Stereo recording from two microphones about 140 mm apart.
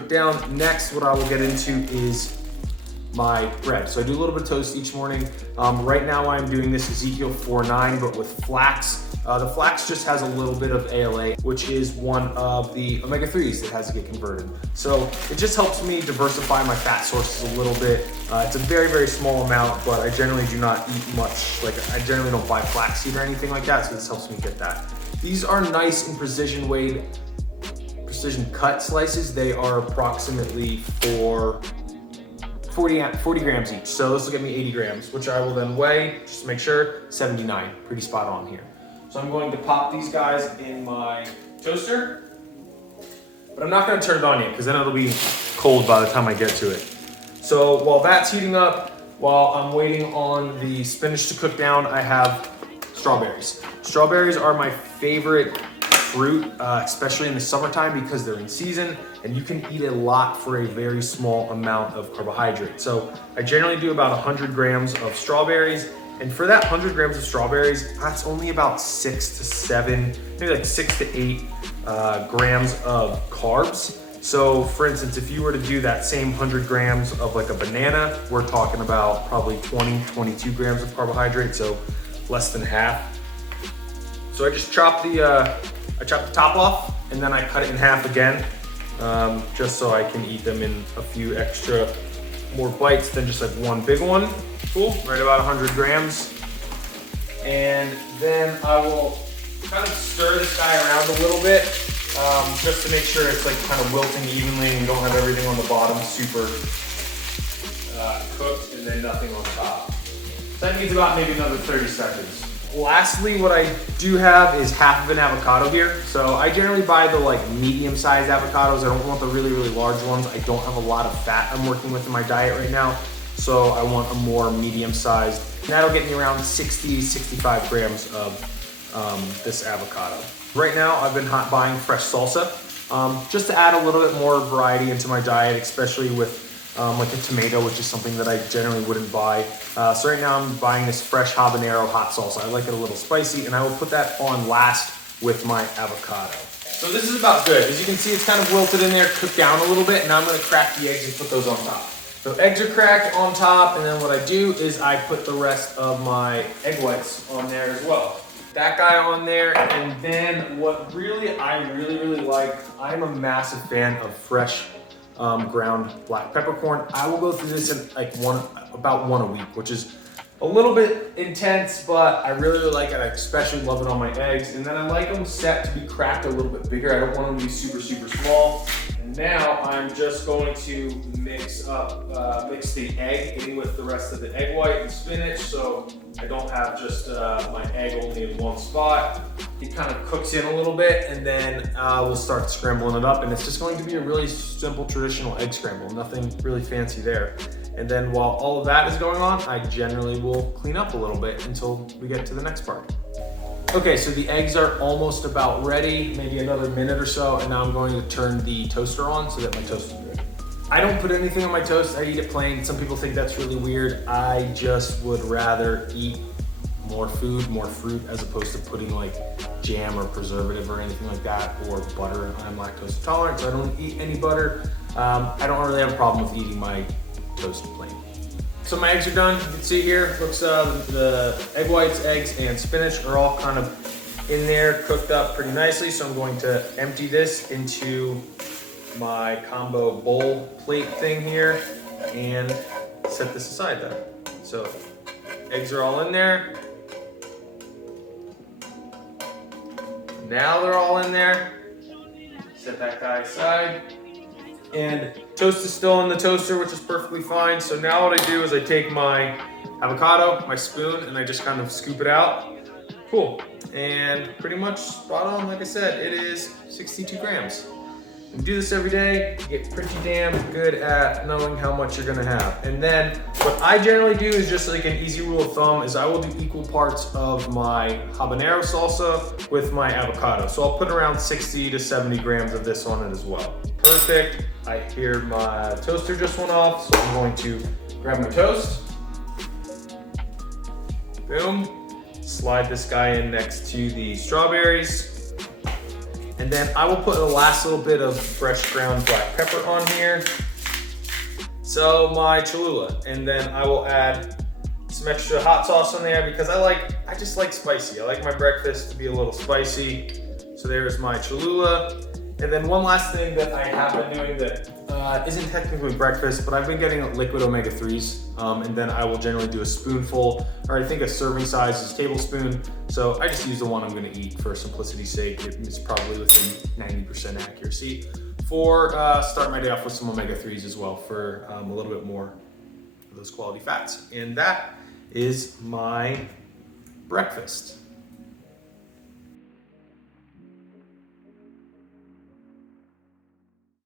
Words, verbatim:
Down next, what I will get into is my bread. So I do a little bit of toast each morning. Um, right now I'm doing this Ezekiel four nine, but with flax. Uh, the flax just has a little bit of A L A, which is one of the omega threes that has to get converted. So it just helps me diversify my fat sources a little bit. Uh, it's a very, very small amount, but I generally do not eat much. Like I generally don't buy flaxseed or anything like that, so this helps me get that. These are nice and precision weighed, precision cut slices. They are approximately for forty, forty grams each. So this will give me eighty grams, which I will then weigh, just to make sure, seventy-nine, pretty spot on here. So I'm going to pop these guys in my toaster, but I'm not gonna turn it on yet because then it'll be cold by the time I get to it. So while that's heating up, while I'm waiting on the spinach to cook down, I have strawberries. Strawberries are my favorite fruit, uh, especially in the summertime because they're in season and you can eat a lot for a very small amount of carbohydrate. So I generally do about one hundred grams of strawberries. And for that one hundred grams of strawberries, that's only about six to seven, maybe like six to eight uh, grams of carbs. So for instance, if you were to do that same one hundred grams of like a banana, we're talking about probably twenty, twenty-two grams of carbohydrate, so less than half. So I just chop the, uh, I chop the top off and then I cut it in half again, um, just so I can eat them in a few extra more bites than just like one big one. Cool, right about one hundred grams. And then I will kind of stir this guy around a little bit, um, just to make sure it's like kind of wilting evenly and you don't have everything on the bottom super uh, cooked and then nothing on top. So that needs about maybe another thirty seconds. Lastly, what I do have is half of an avocado here. So I generally buy the like medium-sized avocados. I don't want the really, really large ones. I don't have a lot of fat I'm working with in my diet right now. So I want a more medium-sized. And that'll get me around sixty, sixty-five grams of um, this avocado. Right now, I've been hot buying fresh salsa, um, just to add a little bit more variety into my diet, especially with Um, like a tomato, which is something that I generally wouldn't buy. Uh, so right now I'm buying this fresh habanero hot salsa. I like it a little spicy, and I will put that on last with my avocado. So this is about good. As you can see, it's kind of wilted in there, cooked down a little bit, and now I'm gonna crack the eggs and put those on top. So eggs are cracked on top, and then what I do is I put the rest of my egg whites on there as well. That guy on there, and then what really, I really, really like, I'm a massive fan of fresh Um, ground black peppercorn. I will go through this in like one, about one a week, which is a little bit intense, but I really, really like it. I especially love it on my eggs. And then I like them set to be cracked a little bit bigger. I don't want them to be super, super small. And now I'm just going to mix up, uh, mix the egg in with the rest of the egg white and spinach. So I don't have just uh, my egg only in one spot. It kind of cooks in a little bit, and then uh, we'll start scrambling it up, and it's just going to be a really simple traditional egg scramble, nothing really fancy there. And then while all of that is going on, I generally will clean up a little bit until we get to the next part. Okay, so the eggs are almost about ready, maybe another minute or so, and now I'm going to turn the toaster on so that my toast is ready. I don't put anything on my toast, I eat it plain. Some people think that's really weird. I just would rather eat more food, more fruit, as opposed to putting like jam or preservative or anything like that, or butter. I'm lactose intolerant, so I don't eat any butter. Um, I don't really have a problem with eating my toast plain. So my eggs are done. You can see here, looks uh, the egg whites, eggs, and spinach are all kind of in there, cooked up pretty nicely. So I'm going to empty this into my combo bowl plate thing here and set this aside then. So eggs are all in there. Now they're all in there. Set that guy aside. And toast is still in the toaster, which is perfectly fine. So now what I do is I take my avocado, my spoon, and I just kind of scoop it out. Cool. And pretty much spot on, like I said, it is sixty-two grams. You do this every day, you get pretty damn good at knowing how much you're gonna have. And then what I generally do is just like an easy rule of thumb is I will do equal parts of my habanero salsa with my avocado. So I'll put around sixty to seventy grams of this on it as well. Perfect. I hear my toaster just went off, so I'm going to grab my toast. Boom. Slide this guy in next to the strawberries. And then I will put the last little bit of fresh ground black pepper on here. So my Cholula, and then I will add some extra hot sauce on there because I like, I just like spicy. I like my breakfast to be a little spicy. So there's my Cholula. And then one last thing that I have been doing that uh, isn't technically breakfast, but I've been getting liquid omega threes. Um, and then I will generally do a spoonful, or I think a serving size is a tablespoon. So I just use the one I'm gonna eat for simplicity's sake. It's probably within ninety percent accuracy. For uh, start my day off with some omega threes as well for um, a little bit more of those quality fats. And that is my breakfast.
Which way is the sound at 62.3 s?
15° left (ahead or behind).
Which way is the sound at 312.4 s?
25° left (ahead or behind).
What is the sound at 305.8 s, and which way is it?
Speech, 25° left (ahead or behind).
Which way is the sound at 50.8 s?
25° left (ahead or behind).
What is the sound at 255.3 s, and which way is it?
A man's voice, 25° left (ahead or behind).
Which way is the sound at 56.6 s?
20° left (ahead or behind).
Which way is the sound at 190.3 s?
30° left (ahead or behind).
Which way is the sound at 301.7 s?
25° left (ahead or behind).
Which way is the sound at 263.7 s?
20° left (ahead or behind).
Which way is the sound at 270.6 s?
25° left (ahead or behind).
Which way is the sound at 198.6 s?
25° left (ahead or behind).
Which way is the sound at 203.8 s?
30° left (ahead or behind).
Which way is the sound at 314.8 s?
30° left (ahead or behind).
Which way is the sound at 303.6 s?
25° left (ahead or behind).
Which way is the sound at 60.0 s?
30° left (ahead or behind).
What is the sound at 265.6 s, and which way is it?
A man's voice, 20° left (ahead or behind).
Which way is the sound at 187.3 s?
Centre (ahead or behind).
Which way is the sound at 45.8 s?
15° left (ahead or behind).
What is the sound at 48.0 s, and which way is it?
Speech, 25° left (ahead or behind).